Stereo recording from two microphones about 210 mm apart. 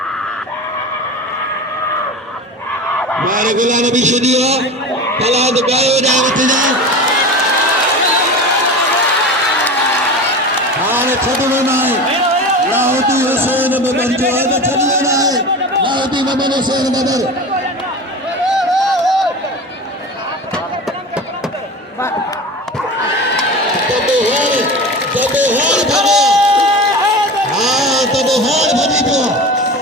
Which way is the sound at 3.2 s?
40° right (ahead or behind).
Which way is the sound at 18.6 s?
Centre (ahead or behind).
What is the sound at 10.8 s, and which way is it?
A man's voice, 10° right (ahead or behind).